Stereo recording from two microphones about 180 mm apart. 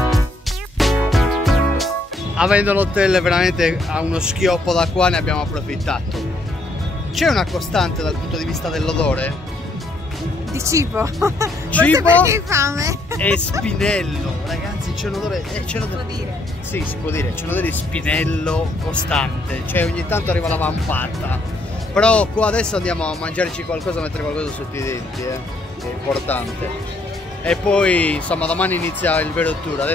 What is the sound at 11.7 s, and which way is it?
Speech, 10° left (ahead or behind).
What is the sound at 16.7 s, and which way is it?
Speech, 15° left (ahead or behind).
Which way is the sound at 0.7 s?
Centre (ahead or behind).